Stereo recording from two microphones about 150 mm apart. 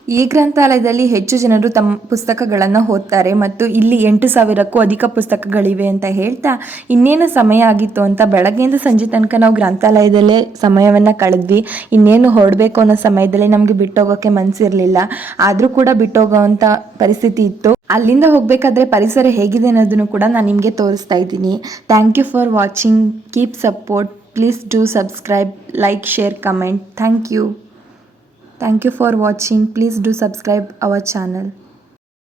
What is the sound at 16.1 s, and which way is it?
A woman's voice, 20° right (ahead or behind).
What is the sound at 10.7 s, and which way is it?
A woman's voice, 15° right (ahead or behind).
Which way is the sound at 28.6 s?
15° right (ahead or behind).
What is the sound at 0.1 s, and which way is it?
A woman's voice, 20° right (ahead or behind).